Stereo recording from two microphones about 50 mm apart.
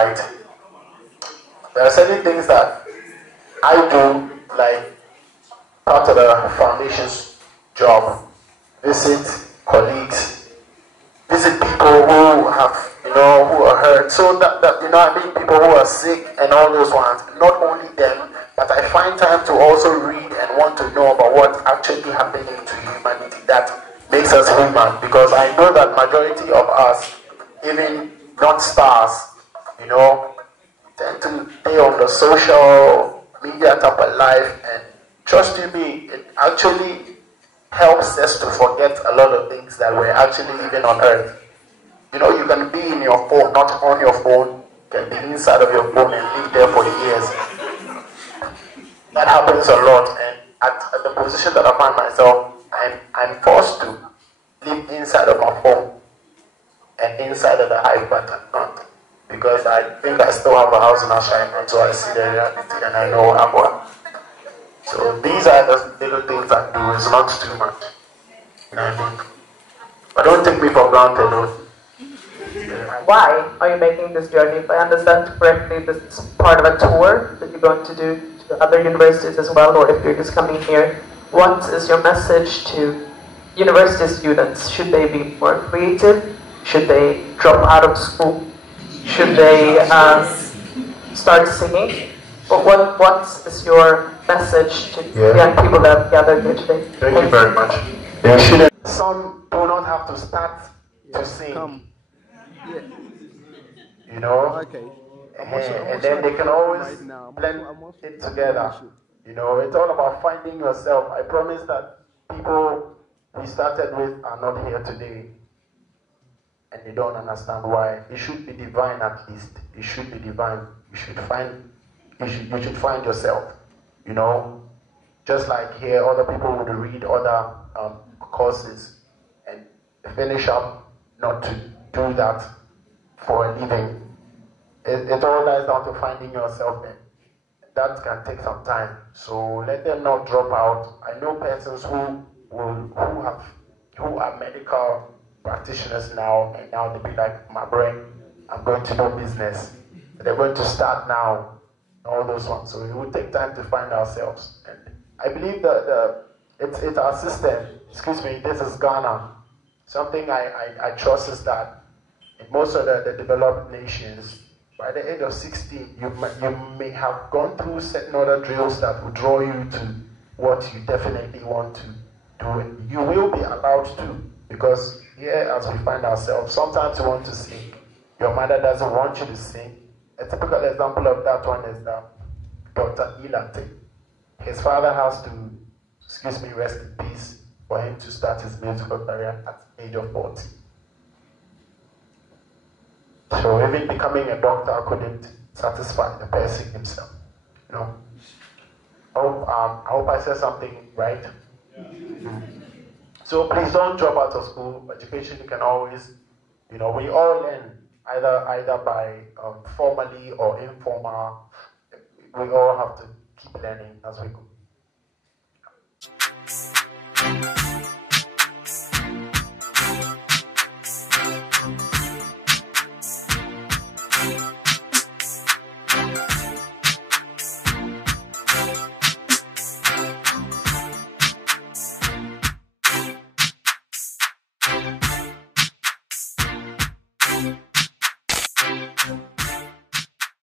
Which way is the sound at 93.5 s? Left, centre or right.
Centre.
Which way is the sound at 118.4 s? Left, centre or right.
Right.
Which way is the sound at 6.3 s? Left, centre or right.
Right.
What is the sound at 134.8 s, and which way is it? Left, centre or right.
Speech, right.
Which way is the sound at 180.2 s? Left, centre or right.
Right.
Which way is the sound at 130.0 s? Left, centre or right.
Right.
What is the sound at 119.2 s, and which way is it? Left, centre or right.
A man's voice, right.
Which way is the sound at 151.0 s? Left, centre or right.
Right.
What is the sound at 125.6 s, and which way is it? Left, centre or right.
A man's voice, right.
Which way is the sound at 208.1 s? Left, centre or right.
Right.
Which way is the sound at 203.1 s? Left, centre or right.
Right.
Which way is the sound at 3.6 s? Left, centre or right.
Right.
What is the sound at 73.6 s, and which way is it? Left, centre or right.
A man's voice, centre.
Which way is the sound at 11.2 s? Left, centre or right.
Right.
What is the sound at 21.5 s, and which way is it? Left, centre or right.
Speech, right.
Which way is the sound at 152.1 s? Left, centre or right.
Right.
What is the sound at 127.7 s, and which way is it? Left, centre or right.
Speech, right.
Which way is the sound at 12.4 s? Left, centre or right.
Right.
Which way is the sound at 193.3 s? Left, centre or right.
Right.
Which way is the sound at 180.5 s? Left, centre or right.
Right.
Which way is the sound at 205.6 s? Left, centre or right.
Right.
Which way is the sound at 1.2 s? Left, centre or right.
Right.